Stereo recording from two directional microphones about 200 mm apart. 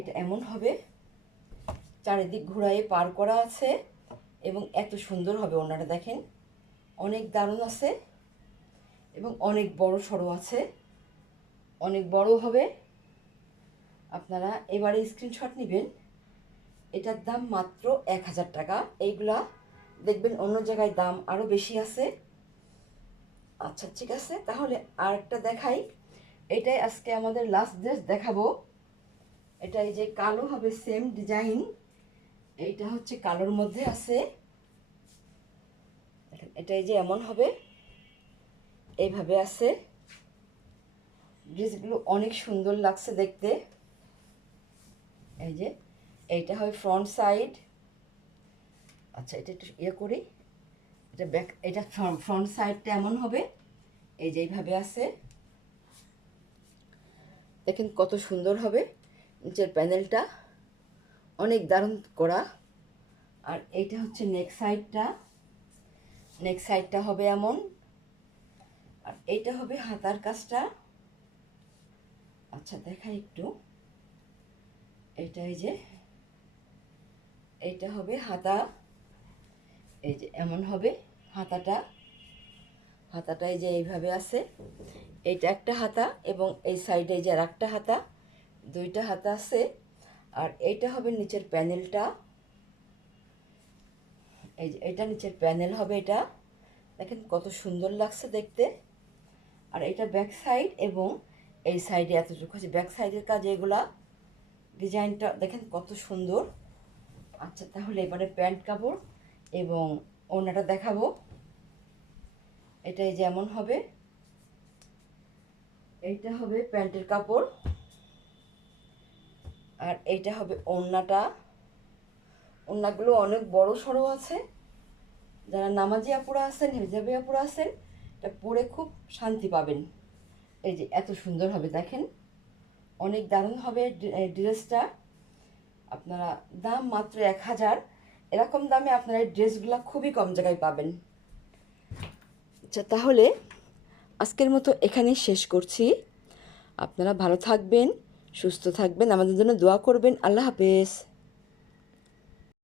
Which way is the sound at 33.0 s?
35° right (ahead or behind).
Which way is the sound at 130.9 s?
45° right (ahead or behind).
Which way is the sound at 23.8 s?
20° right (ahead or behind).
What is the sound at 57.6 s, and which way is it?
A woman's voice, 25° right (ahead or behind).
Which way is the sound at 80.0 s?
45° right (ahead or behind).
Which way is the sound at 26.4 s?
40° right (ahead or behind).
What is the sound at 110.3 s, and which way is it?
A woman's voice, 35° right (ahead or behind).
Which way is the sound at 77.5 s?
25° right (ahead or behind).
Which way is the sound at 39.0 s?
30° right (ahead or behind).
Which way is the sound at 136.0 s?
30° right (ahead or behind).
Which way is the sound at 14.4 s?
30° right (ahead or behind).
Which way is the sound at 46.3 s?
35° right (ahead or behind).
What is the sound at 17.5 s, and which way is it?
Speech, 25° right (ahead or behind).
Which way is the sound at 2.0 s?
30° right (ahead or behind).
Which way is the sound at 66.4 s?
40° right (ahead or behind).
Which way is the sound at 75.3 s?
30° right (ahead or behind).